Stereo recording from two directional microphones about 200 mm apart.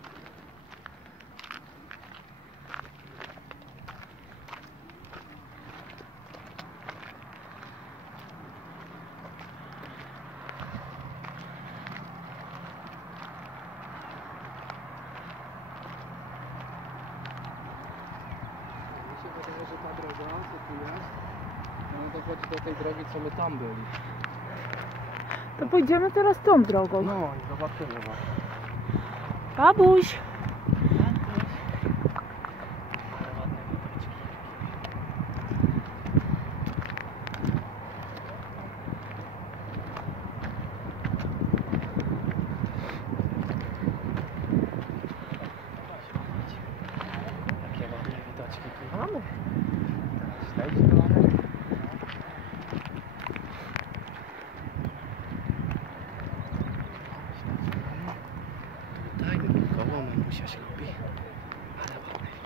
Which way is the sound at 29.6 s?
5° right (ahead or behind).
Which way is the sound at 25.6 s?
15° left (ahead or behind).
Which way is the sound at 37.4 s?
5° right (ahead or behind).